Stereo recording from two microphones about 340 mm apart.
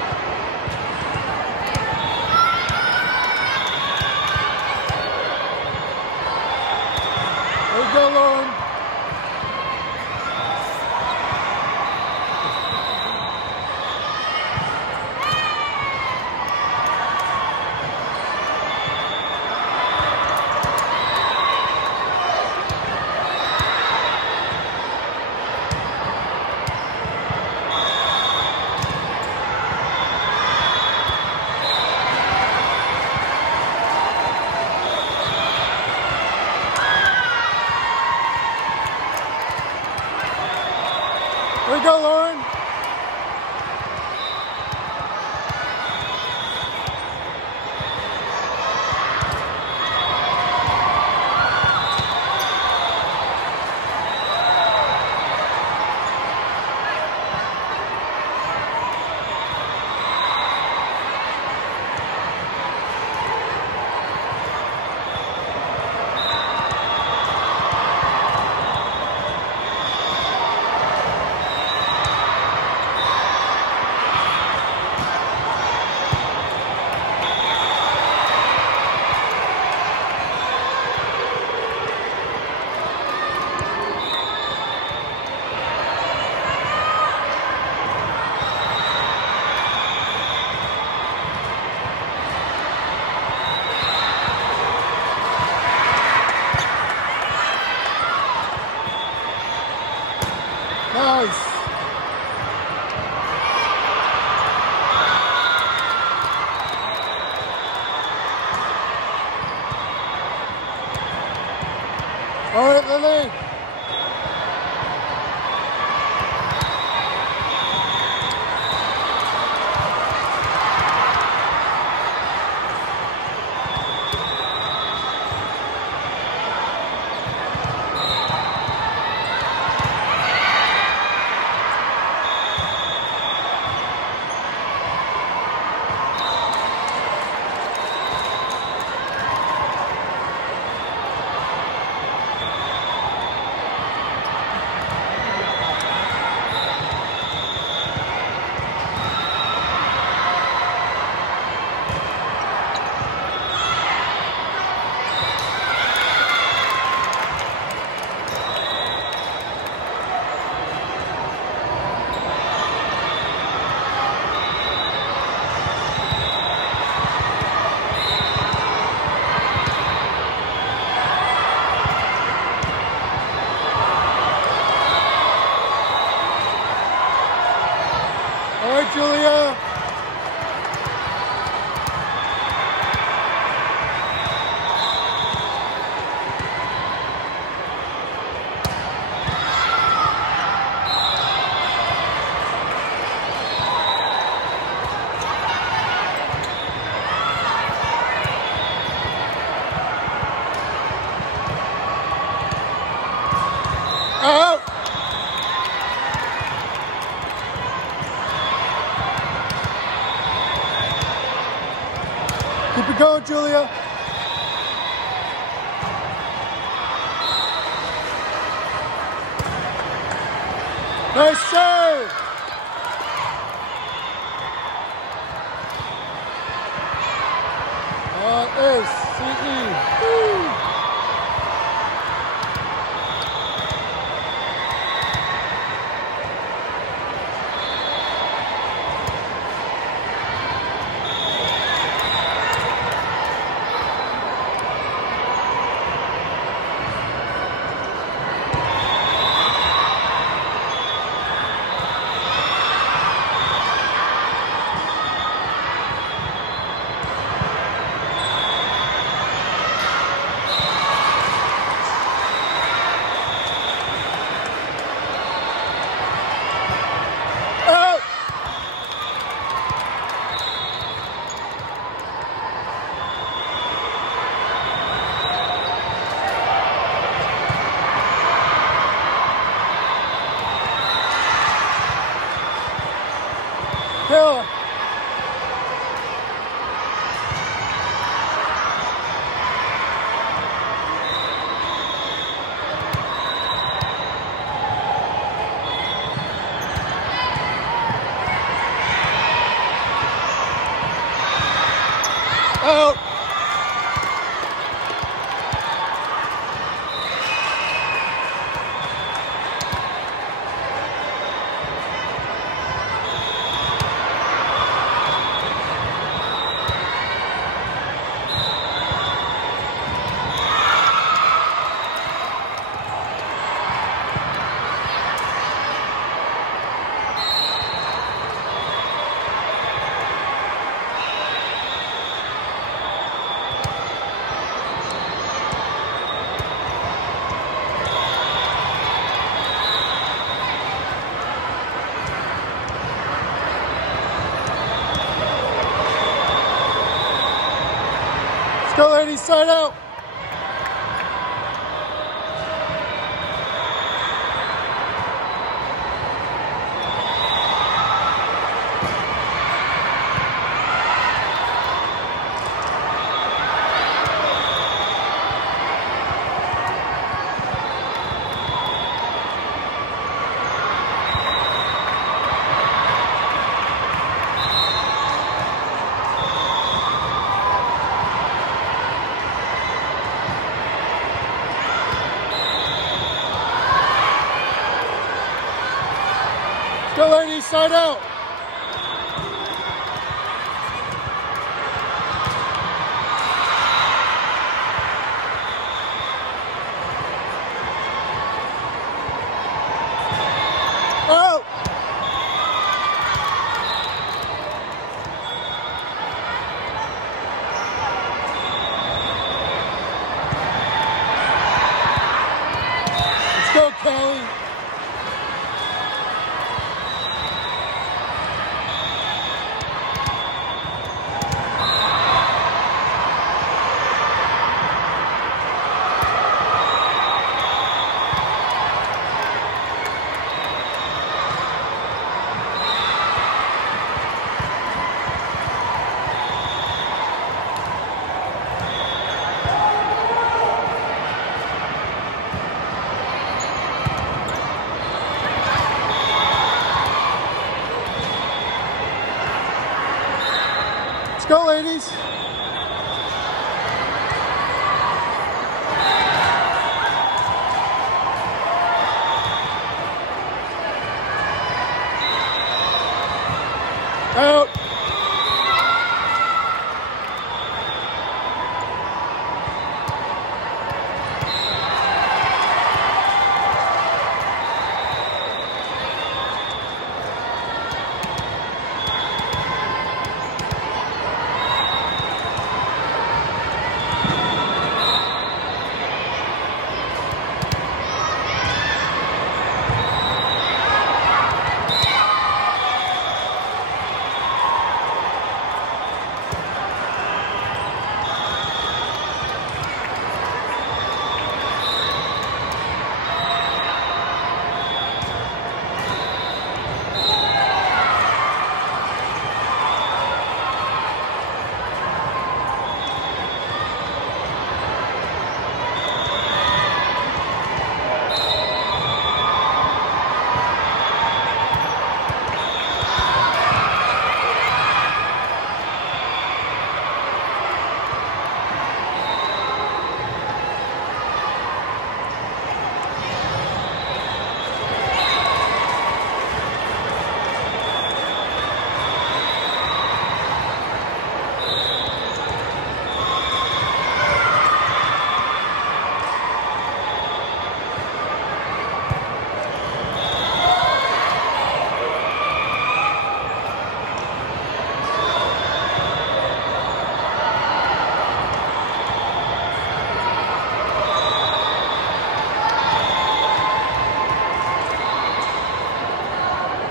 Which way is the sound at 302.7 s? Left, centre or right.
Centre.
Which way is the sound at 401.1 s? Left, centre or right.
Centre.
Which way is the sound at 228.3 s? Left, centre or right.
Centre.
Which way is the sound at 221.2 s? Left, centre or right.
Centre.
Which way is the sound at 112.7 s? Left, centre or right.
Centre.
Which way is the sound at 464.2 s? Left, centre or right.
Centre.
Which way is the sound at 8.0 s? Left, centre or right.
Centre.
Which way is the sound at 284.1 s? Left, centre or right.
Centre.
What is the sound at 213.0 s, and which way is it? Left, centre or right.
A man's voice, centre.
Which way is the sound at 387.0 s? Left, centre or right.
Centre.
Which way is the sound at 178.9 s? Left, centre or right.
Centre.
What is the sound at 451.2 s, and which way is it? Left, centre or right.
Speech, centre.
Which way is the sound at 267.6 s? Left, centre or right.
Centre.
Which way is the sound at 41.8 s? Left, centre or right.
Centre.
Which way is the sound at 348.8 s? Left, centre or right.
Centre.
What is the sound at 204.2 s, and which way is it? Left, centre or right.
Basketball bounce, centre.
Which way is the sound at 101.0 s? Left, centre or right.
Centre.